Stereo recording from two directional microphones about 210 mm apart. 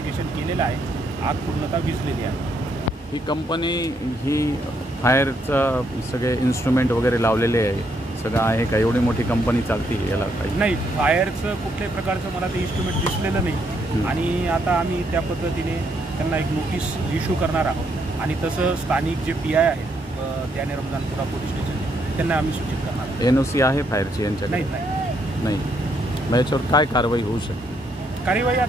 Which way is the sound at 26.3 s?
20° left (ahead or behind).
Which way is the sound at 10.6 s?
5° right (ahead or behind).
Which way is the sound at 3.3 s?
20° left (ahead or behind).